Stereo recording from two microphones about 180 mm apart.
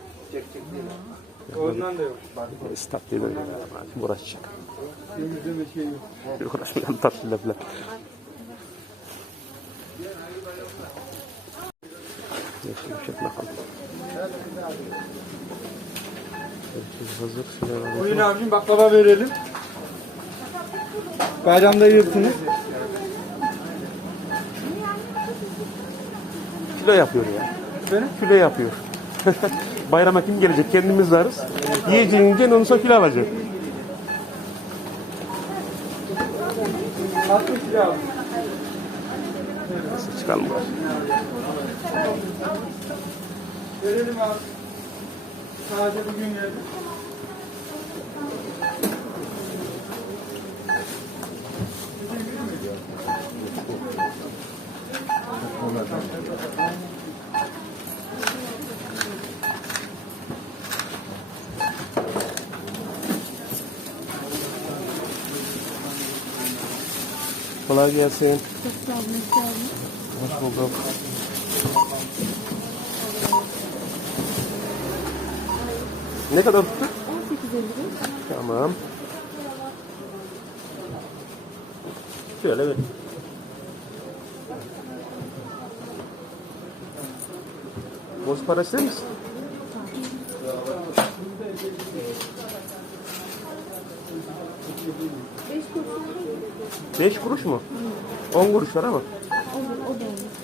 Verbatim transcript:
Ondan da yok. Tatlıyla uğraşacak. Temizleme şey yok. Uğraşmayan tatlıyla bile. Yaşlı bir şekilde kaldı. Hazır. Buyurun abicim, baklava verelim. Bayramda yiyorsunuz. Kilo yapıyor ya. Efendim? Kilo yapıyor. Bayrama kim gelecek? Kendimiz varız. Yiyeceğince ondan sonra kilo alacak. altmış kilo. Nasıl çıkalım var? Verelim abi. Sadece bugün geldi. Kolay gelsin. Çok sağ olun. Hoş bulduk. Ne kadar tuttu? on sekiz elli. Tamam. Şöyle ver. Boz para ister misin? Beş kuruş mu? On kuruş var ama.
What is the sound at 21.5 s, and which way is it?
Speech, 65° left (ahead or behind).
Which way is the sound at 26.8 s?
20° left (ahead or behind).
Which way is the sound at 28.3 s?
20° left (ahead or behind).